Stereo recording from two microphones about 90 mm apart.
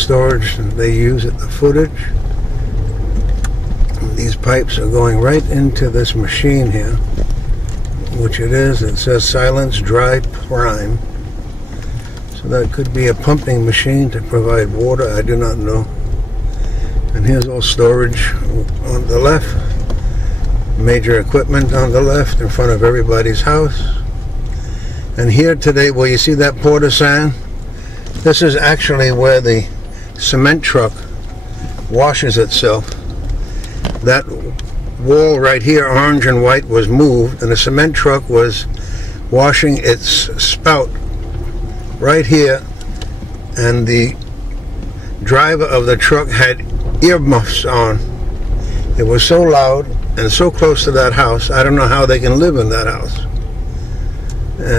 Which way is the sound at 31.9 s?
35° left (ahead or behind).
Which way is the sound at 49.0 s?
30° left (ahead or behind).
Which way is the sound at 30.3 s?
10° left (ahead or behind).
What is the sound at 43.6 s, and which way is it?
A man's voice, 30° left (ahead or behind).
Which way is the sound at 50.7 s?
25° left (ahead or behind).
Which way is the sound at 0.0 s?
20° left (ahead or behind).